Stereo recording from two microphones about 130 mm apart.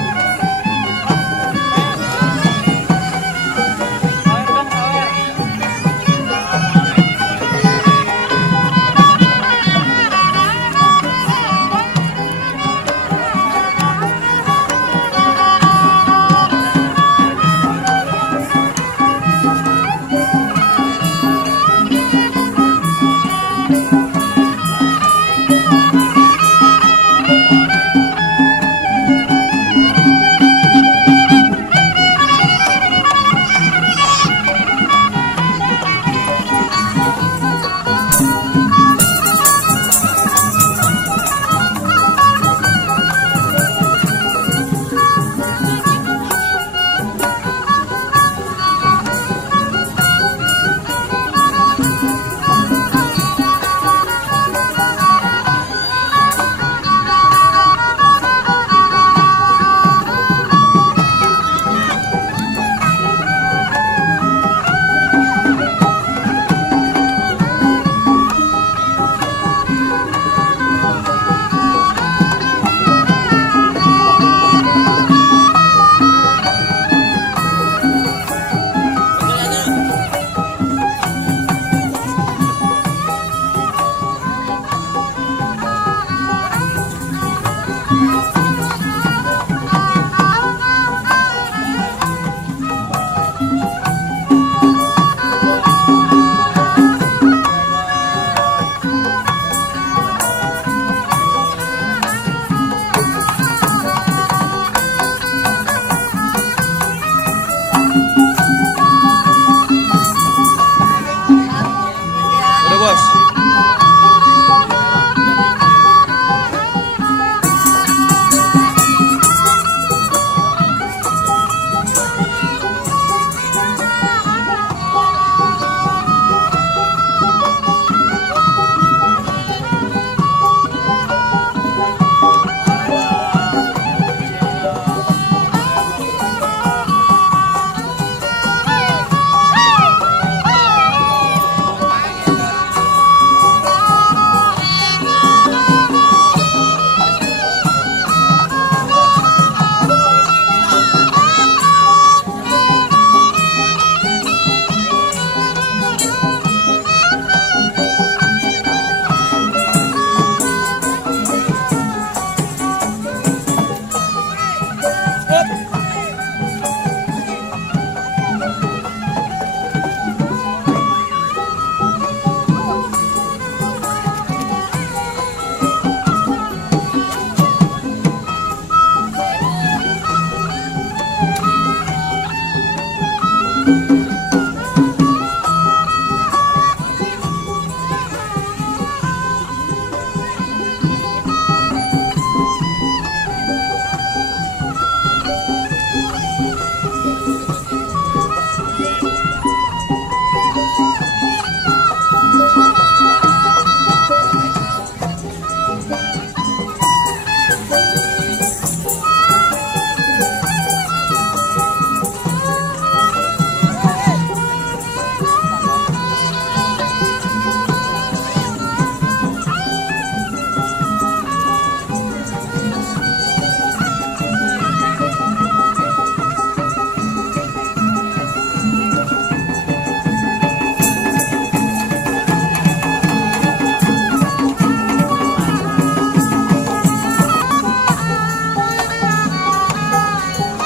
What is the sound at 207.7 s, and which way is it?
Music, 30° left (ahead or behind).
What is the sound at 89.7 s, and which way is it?
Music, 25° left (ahead or behind).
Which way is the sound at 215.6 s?
25° left (ahead or behind).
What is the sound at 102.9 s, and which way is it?
Music, 20° left (ahead or behind).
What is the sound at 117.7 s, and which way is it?
Music, 30° left (ahead or behind).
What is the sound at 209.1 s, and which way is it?
Music, 30° left (ahead or behind).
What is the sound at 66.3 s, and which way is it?
Music, 25° left (ahead or behind).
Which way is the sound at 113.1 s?
25° left (ahead or behind).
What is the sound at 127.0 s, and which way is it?
Music, 30° left (ahead or behind).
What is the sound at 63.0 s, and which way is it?
Music, 25° left (ahead or behind).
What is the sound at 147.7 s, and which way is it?
Music, 25° left (ahead or behind).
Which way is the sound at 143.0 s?
20° left (ahead or behind).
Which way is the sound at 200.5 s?
30° left (ahead or behind).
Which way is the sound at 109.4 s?
30° left (ahead or behind).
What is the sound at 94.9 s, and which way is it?
Music, 25° left (ahead or behind).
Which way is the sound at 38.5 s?
25° left (ahead or behind).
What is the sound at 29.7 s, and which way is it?
Music, 70° left (ahead or behind).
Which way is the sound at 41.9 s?
30° left (ahead or behind).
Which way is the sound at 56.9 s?
25° left (ahead or behind).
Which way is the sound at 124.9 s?
35° left (ahead or behind).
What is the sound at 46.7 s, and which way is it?
Music, 25° left (ahead or behind).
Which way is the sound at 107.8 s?
25° left (ahead or behind).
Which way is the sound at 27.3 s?
65° left (ahead or behind).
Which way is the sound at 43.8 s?
30° left (ahead or behind).